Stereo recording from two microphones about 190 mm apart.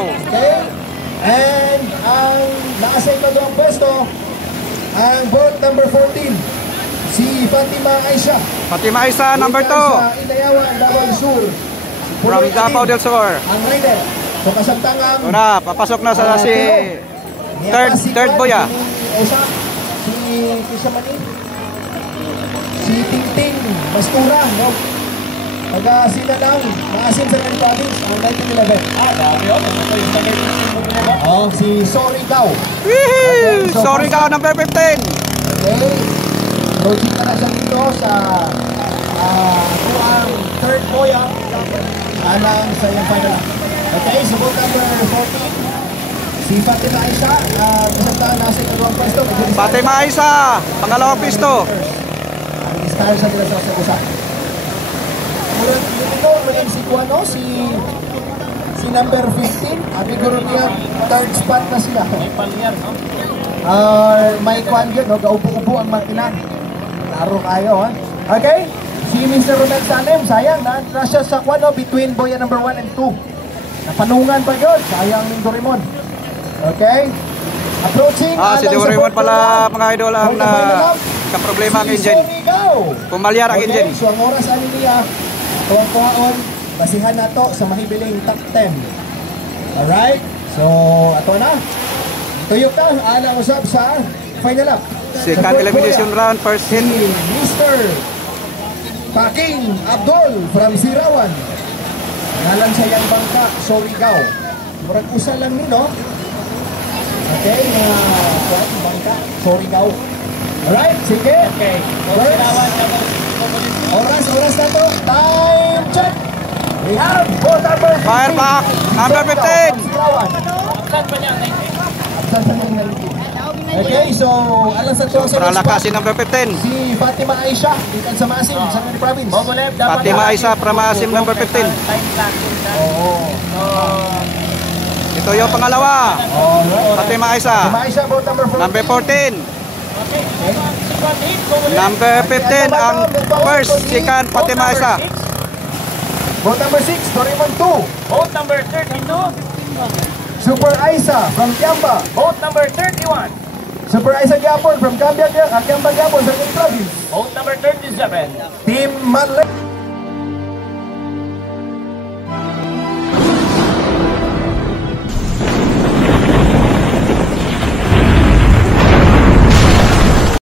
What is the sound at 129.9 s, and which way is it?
Speech, centre (ahead or behind).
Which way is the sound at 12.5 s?
5° left (ahead or behind).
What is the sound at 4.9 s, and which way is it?
Speech, 45° left (ahead or behind).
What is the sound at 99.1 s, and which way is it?
Speech, 55° left (ahead or behind).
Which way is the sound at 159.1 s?
Centre (ahead or behind).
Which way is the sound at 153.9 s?
15° right (ahead or behind).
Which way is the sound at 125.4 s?
Centre (ahead or behind).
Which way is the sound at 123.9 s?
30° right (ahead or behind).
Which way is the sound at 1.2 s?
40° left (ahead or behind).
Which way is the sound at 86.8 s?
40° left (ahead or behind).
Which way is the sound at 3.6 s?
40° left (ahead or behind).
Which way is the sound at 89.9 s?
45° left (ahead or behind).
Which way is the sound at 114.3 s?
15° left (ahead or behind).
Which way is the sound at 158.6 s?
10° right (ahead or behind).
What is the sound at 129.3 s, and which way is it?
Speech, 20° right (ahead or behind).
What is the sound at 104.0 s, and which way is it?
Speech, 55° left (ahead or behind).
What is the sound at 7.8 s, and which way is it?
Speech, 50° left (ahead or behind).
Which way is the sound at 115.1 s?
25° left (ahead or behind).